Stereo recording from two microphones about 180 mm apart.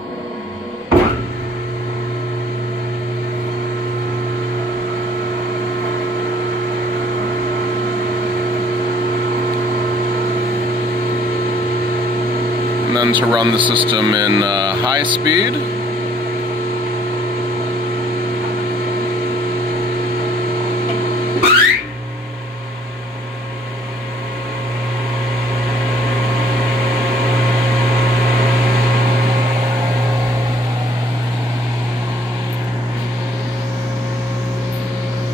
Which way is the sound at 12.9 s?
20° right (ahead or behind).